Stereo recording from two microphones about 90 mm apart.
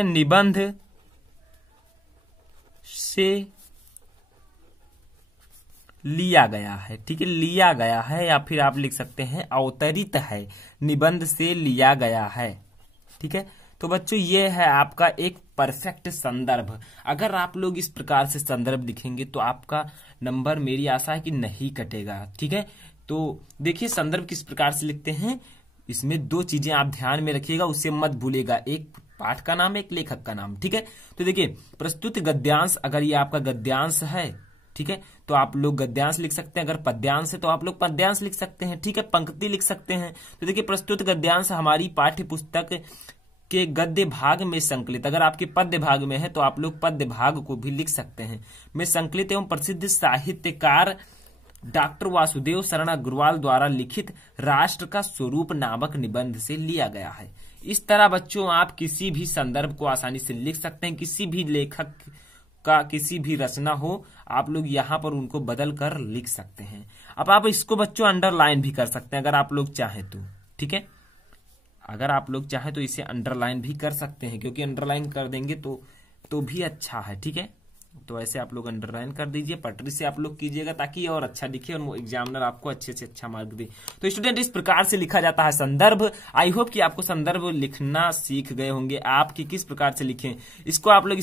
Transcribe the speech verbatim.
निबंध से लिया गया है। ठीक है, लिया गया है या फिर आप लिख सकते हैं अवतरित है, निबंध से लिया गया है। ठीक है, तो बच्चों ये है आपका एक परफेक्ट संदर्भ। अगर आप लोग इस प्रकार से संदर्भ लिखेंगे तो आपका नंबर मेरी आशा है कि नहीं कटेगा। ठीक है, तो देखिए संदर्भ किस प्रकार से लिखते हैं, इसमें दो चीजें आप ध्यान में रखिएगा, उससे मत भूलेगा, एक पाठ का नाम, एक लेखक का नाम। ठीक है, तो देखिए प्रस्तुत गद्यांश, अगर ये आपका गद्यांश है, ठीक है, तो आप लोग गद्यांश लिख सकते हैं। अगर पद्यांश है तो आप लोग पद्यांश लिख सकते हैं। ठीक है, पंक्ति लिख सकते हैं। तो देखिए प्रस्तुत गद्यांश हमारी पाठ्य पुस्तक के गद्य भाग में संकलित, अगर आपके पद्य भाग में है तो आप लोग पद्य भाग को भी लिख सकते हैं, में संकलित एवं प्रसिद्ध साहित्यकार डॉक्टर वासुदेव शरण अग्रवाल द्वारा लिखित राष्ट्र का स्वरूप नामक निबंध से लिया गया है। इस तरह बच्चों आप किसी भी संदर्भ को आसानी से लिख सकते हैं। किसी भी लेखक का किसी भी रचना हो, आप लोग यहाँ पर उनको बदल कर लिख सकते हैं। अब आप इसको बच्चों अंडरलाइन भी कर सकते हैं अगर आप लोग चाहें तो। ठीक है, अगर आप लोग चाहें तो इसे अंडरलाइन भी कर सकते हैं, क्योंकि अंडरलाइन कर देंगे तो तो भी अच्छा है। ठीक है, तो ऐसे आप लोग अंडरलाइन कर दीजिए, पटरी से आप लोग कीजिएगा ताकि और अच्छा दिखे और एग्जामिनर आपको अच्छे से अच्छा मार्क दे। तो स्टूडेंट इस प्रकार से लिखा जाता है संदर्भ। आई होप कि आपको संदर्भ लिखना सीख गए होंगे आप कि किस प्रकार से लिखें। इसको आप लोग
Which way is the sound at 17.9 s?
20° left (ahead or behind).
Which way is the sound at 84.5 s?
20° left (ahead or behind).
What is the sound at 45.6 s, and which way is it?
Speech, 30° left (ahead or behind).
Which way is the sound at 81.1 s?
20° left (ahead or behind).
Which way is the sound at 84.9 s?
35° left (ahead or behind).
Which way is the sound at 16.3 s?
20° left (ahead or behind).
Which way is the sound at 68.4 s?
20° left (ahead or behind).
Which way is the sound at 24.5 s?
20° left (ahead or behind).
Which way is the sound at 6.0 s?
25° left (ahead or behind).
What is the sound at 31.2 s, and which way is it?
Speech, 20° left (ahead or behind).